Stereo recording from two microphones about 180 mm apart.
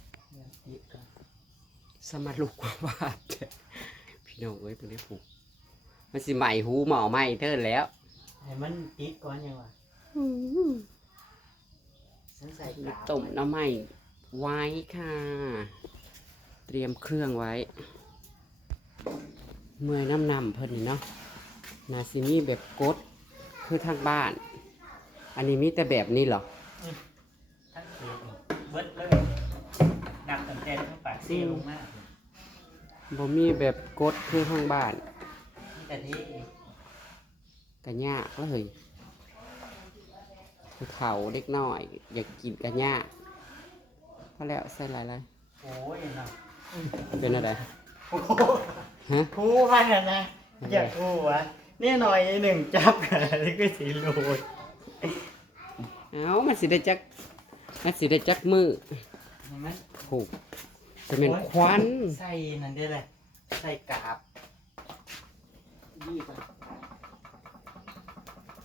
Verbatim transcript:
สมาลุกกว่าบาทพี่น้องเอ้ยตัวนี้ผูกมันสิใหม่หูหมอใหม่เท่าแล้วให้มันติดก่อนยังวะต้มน้ำใหม่ไว้ค่ะเตรียมเครื่องไว้เมื่อยน้ำนำเพิ่นนี่เนาะนาซิมีแบบกดคือทางบ้านอันนี้มีแต่แบบนี้เหรอทั้งเบิดเลยนับตั้งแต่ทั้งปากเสียลงมากบ่มีแบบกดคือทางบ้านมีแต่ที่กระยากก็เฮ้ยเขาเล็กน้อยอยากกินกระยากพอแล้วใส่อะไรโอ้ยเนาะเป็นอะไรฮะคู่มันนะอยากคู่วะนี่หน่อยหนึ่งจับกันนี่ก็สีโรยเอามันสีได้จักมันสีได้จักมือผูกจะเป็นควันใส่นั่นได้เลยใส่กาบยี่ป่ะ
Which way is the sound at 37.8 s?
20° left (ahead or behind).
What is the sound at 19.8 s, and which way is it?
Speech, 25° left (ahead or behind).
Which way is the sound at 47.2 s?
25° left (ahead or behind).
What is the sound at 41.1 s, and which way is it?
Speech, 20° left (ahead or behind).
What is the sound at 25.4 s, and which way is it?
Speech, 15° left (ahead or behind).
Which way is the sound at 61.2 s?
35° left (ahead or behind).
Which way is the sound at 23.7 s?
15° left (ahead or behind).